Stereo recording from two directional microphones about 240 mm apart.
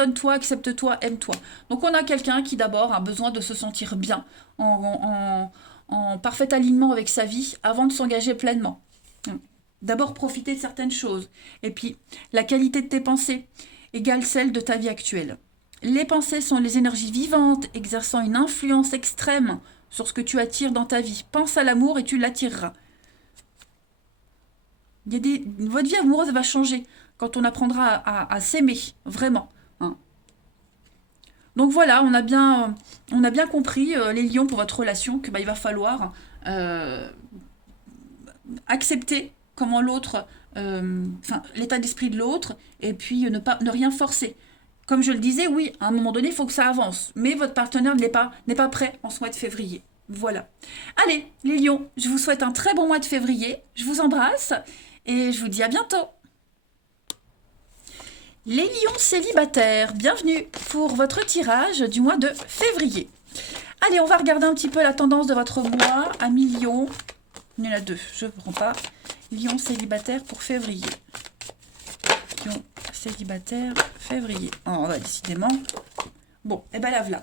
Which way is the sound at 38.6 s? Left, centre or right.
Right.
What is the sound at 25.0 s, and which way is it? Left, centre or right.
Speech, right.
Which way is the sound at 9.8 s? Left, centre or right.
Right.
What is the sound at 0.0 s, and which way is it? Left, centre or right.
Speech, right.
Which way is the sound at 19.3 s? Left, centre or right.
Right.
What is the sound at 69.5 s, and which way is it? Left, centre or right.
Speech, right.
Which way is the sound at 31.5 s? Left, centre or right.
Right.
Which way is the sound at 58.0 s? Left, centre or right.
Right.